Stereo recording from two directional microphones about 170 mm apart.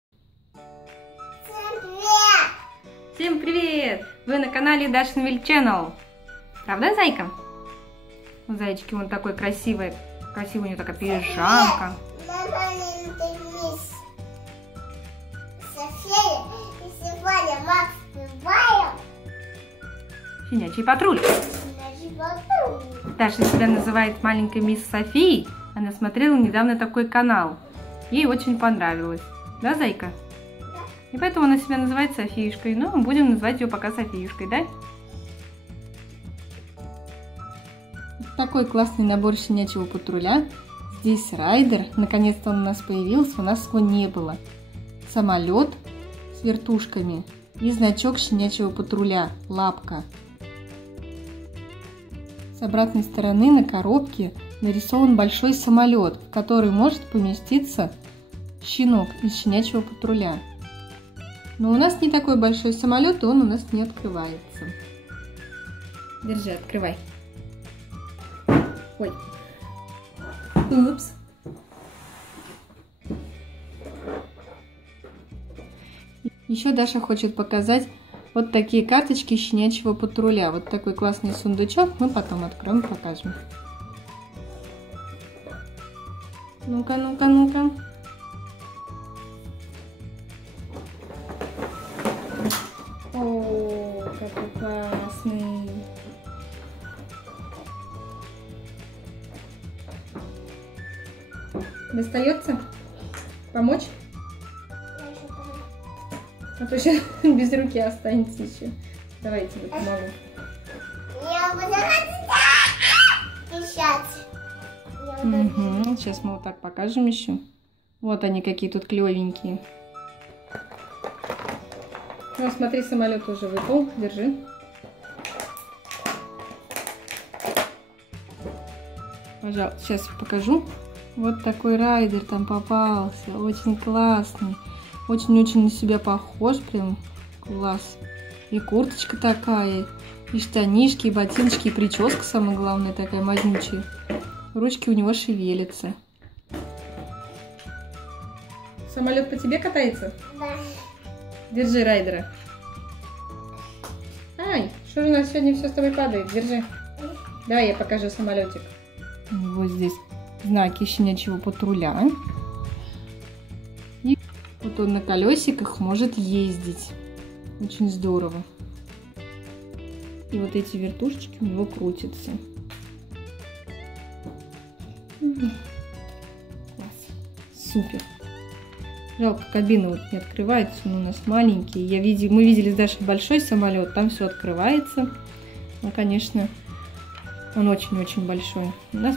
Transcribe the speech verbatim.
Всем привет! Вы на канале Dashin Will Channel. Правда, зайка? У зайчики вон такой красивый, красивая у нее такая пижамка. Щенячий патруль. Даша себя называет маленькой мисс Софией. Она смотрела недавно такой канал. Ей очень понравилось. Да, зайка? И поэтому она себя называет Софиюшкой. Ну, мы будем называть ее пока Софиюшкой, да? Такой классный набор щенячьего патруля. Здесь райдер. Наконец-то он у нас появился. У нас его не было. Самолет с вертушками. И значок щенячьего патруля. Лапка. С обратной стороны на коробке нарисован большой самолет, в который может поместиться щенок из щенячьего патруля. Но у нас не такой большой самолет, и он у нас не открывается. Держи, открывай. Ой. Упс. Еще Даша хочет показать вот такие карточки щенячьего патруля. Вот такой классный сундучок. Мы потом откроем и покажем. Ну-ка, ну-ка, ну-ка. О, какой классный. Достается? Помочь? А то сейчас без руки останется еще. Давайте вот помогу. Я буду пищать. Угу. Сейчас мы вот так покажем еще. Вот они какие тут клевенькие. Ну, смотри, самолет уже выпал. Держи. Пожалуйста, сейчас покажу. Вот такой райдер там попался. Очень классный. Очень-очень на себя похож. Прям класс. И курточка такая. И штанишки, и ботиночки, и прическа, самое главное, такая моднючая. Ручки у него шевелятся. Самолет по тебе катается? Да. Держи райдера. Ай, что же у нас сегодня все с тобой падает? Держи. Давай я покажу самолетик. Вот здесь знаки щенячьего патруля. И вот он на колесиках может ездить. Очень здорово. И вот эти вертушечки у него крутятся. Класс. Супер. Жалко, кабина вот не открывается, он у нас маленький. Я видел, мы видели с Дашей большой самолет, там все открывается. Ну, конечно, он очень-очень большой. У нас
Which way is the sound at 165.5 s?
35° right (ahead or behind).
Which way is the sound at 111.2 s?
10° right (ahead or behind).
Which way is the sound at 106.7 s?
60° right (ahead or behind).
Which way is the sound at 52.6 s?
35° right (ahead or behind).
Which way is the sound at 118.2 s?
40° right (ahead or behind).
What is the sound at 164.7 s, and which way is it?
Speech, 35° right (ahead or behind).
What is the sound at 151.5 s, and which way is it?
Speech, 60° right (ahead or behind).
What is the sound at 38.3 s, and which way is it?
Speech, 30° right (ahead or behind).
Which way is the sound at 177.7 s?
40° right (ahead or behind).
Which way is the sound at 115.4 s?
45° right (ahead or behind).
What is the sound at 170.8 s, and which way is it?
Speech, 40° right (ahead or behind).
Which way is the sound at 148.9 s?
55° right (ahead or behind).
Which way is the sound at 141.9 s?
35° right (ahead or behind).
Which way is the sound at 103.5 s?
60° right (ahead or behind).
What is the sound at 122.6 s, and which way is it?
Speech, 55° right (ahead or behind).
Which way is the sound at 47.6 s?
30° right (ahead or behind).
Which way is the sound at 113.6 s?
5° right (ahead or behind).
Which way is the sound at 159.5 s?
40° right (ahead or behind).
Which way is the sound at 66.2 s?
50° right (ahead or behind).